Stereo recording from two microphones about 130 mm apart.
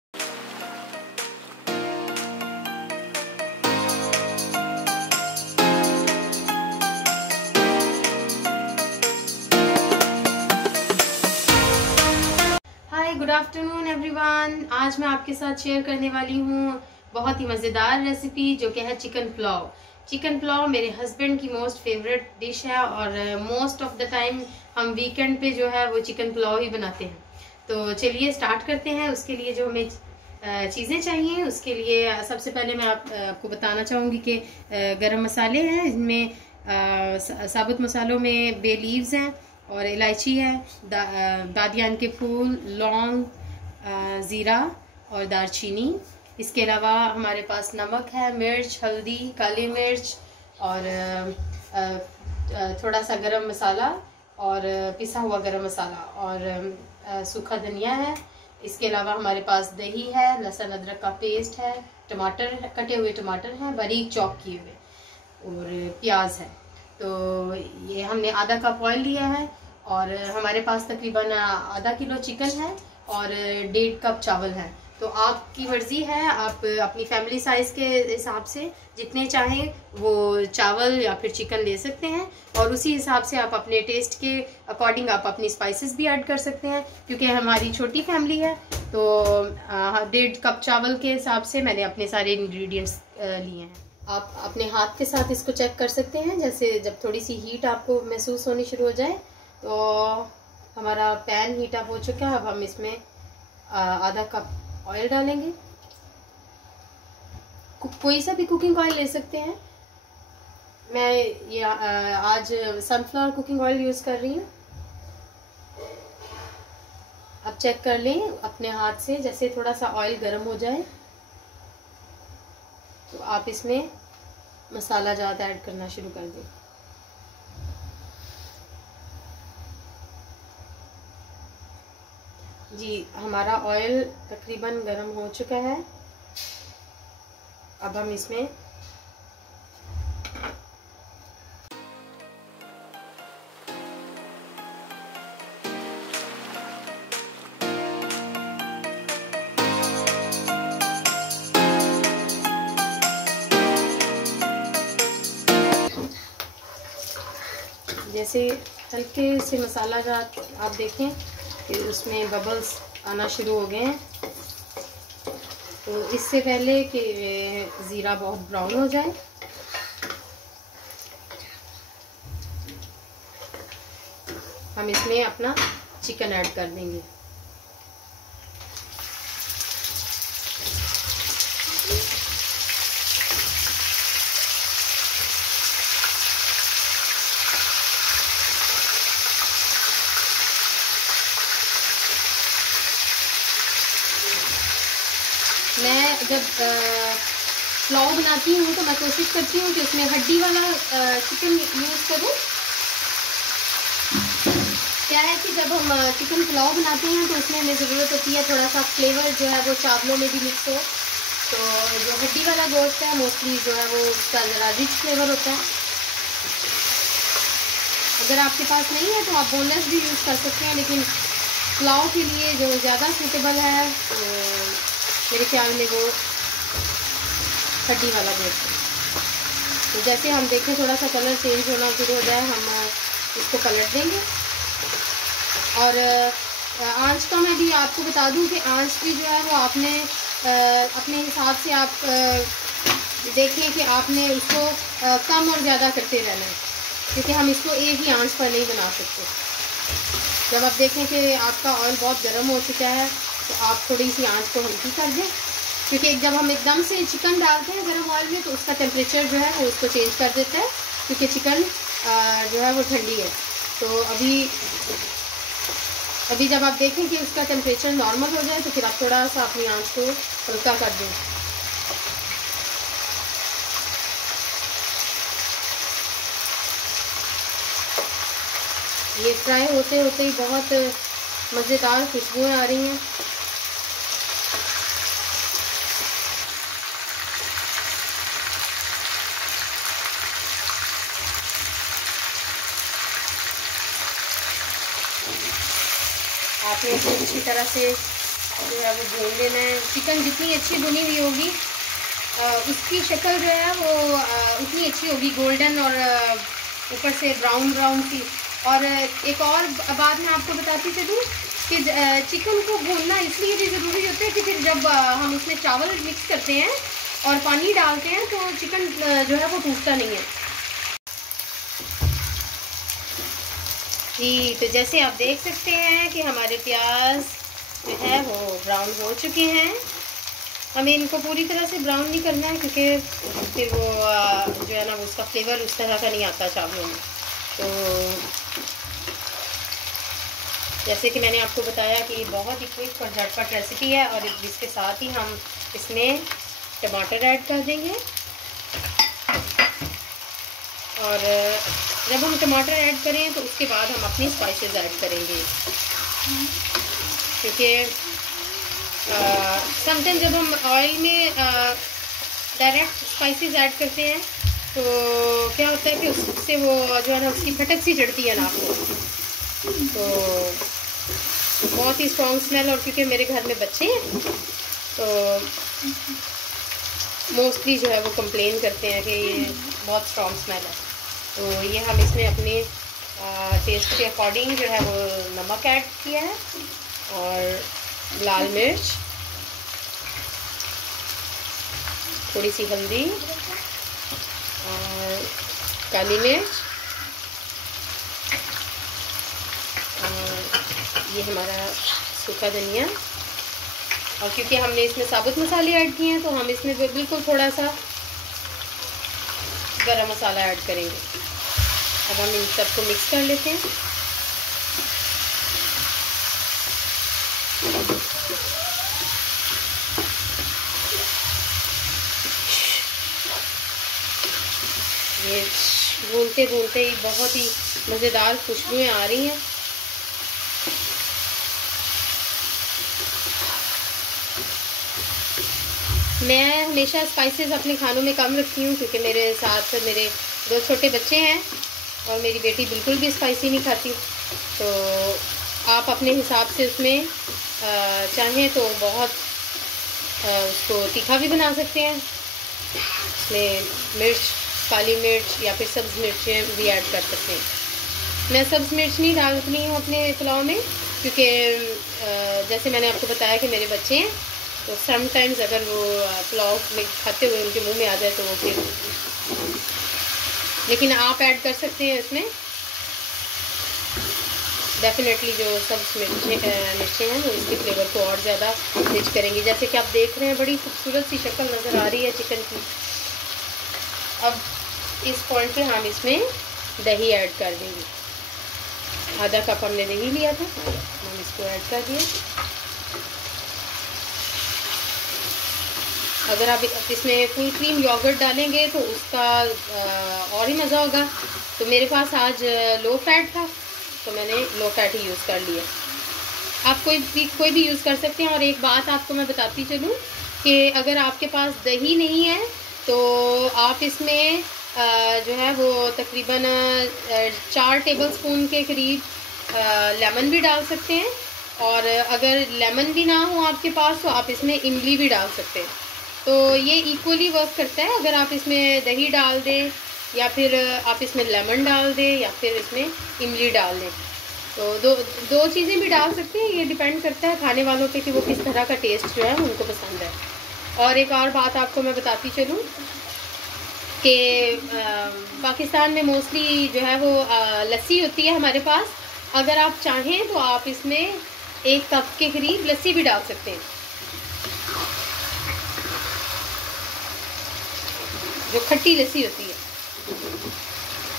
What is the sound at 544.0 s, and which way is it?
Speech, 90° right.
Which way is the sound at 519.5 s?
90° right.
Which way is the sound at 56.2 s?
35° right (ahead or behind).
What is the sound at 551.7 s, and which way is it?
Speech, 90° right.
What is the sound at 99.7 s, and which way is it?
A woman's voice, 45° right (ahead or behind).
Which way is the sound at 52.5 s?
35° right (ahead or behind).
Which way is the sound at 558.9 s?
80° right.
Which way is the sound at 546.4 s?
90° right.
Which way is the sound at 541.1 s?
90° right.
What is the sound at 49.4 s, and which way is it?
A woman's voice, 85° right.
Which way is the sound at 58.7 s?
35° right (ahead or behind).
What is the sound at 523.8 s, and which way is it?
Speech, 75° right (ahead or behind).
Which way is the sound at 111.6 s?
45° right (ahead or behind).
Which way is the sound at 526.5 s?
90° right.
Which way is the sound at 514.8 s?
90° right.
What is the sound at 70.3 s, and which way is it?
A woman's voice, 15° right (ahead or behind).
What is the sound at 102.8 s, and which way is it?
Speech, 40° right (ahead or behind).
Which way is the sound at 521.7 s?
90° right.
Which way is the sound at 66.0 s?
30° right (ahead or behind).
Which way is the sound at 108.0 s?
50° right (ahead or behind).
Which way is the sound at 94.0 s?
30° right (ahead or behind).